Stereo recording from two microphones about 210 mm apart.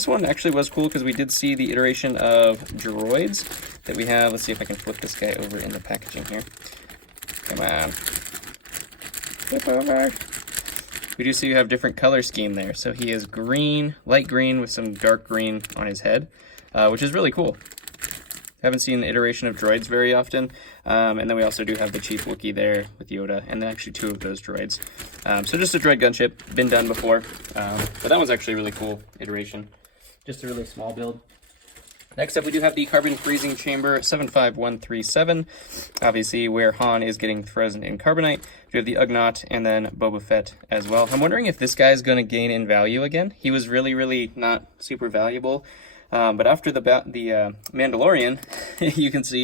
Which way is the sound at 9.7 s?
35° right (ahead or behind).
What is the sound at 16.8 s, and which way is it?
Speech, 35° right (ahead or behind).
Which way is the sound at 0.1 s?
35° right (ahead or behind).